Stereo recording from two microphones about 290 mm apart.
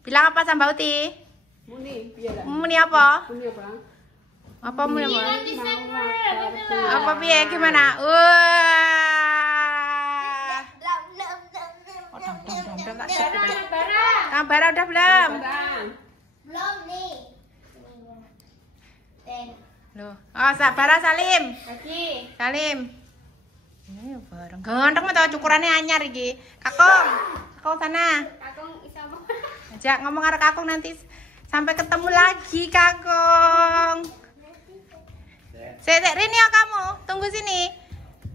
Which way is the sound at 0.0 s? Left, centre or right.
Centre.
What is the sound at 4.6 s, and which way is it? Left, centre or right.
A woman's voice, centre.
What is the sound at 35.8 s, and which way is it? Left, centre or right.
A woman's voice, centre.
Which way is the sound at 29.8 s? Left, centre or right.
Centre.